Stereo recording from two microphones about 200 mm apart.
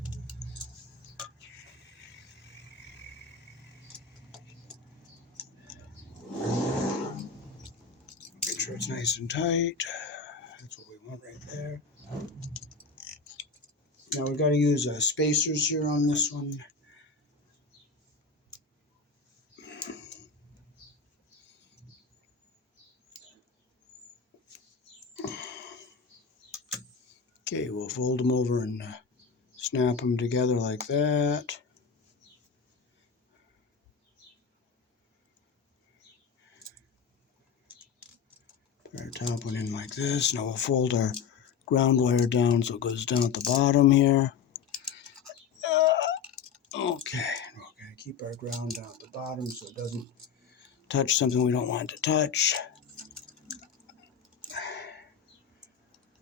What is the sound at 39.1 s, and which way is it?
Speech, 60° left (ahead or behind).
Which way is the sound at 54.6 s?
60° left (ahead or behind).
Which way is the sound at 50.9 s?
65° left (ahead or behind).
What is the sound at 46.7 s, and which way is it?
Throat clearing, 60° left (ahead or behind).